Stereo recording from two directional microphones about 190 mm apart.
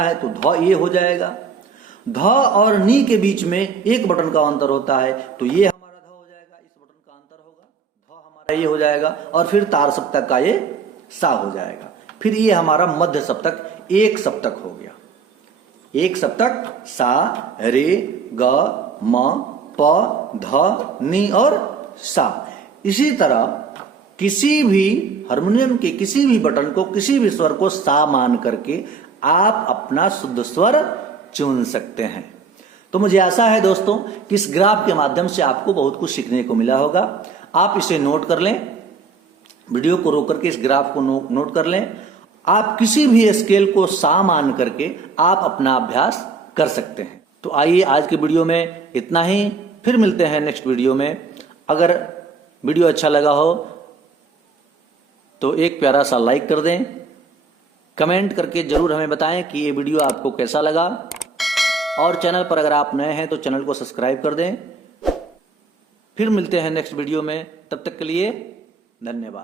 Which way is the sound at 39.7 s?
40° left (ahead or behind).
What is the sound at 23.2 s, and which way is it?
Speech, 45° left (ahead or behind).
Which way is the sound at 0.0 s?
40° left (ahead or behind).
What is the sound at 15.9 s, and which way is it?
Speech, 40° left (ahead or behind).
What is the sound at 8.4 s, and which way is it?
A man's voice, 40° left (ahead or behind).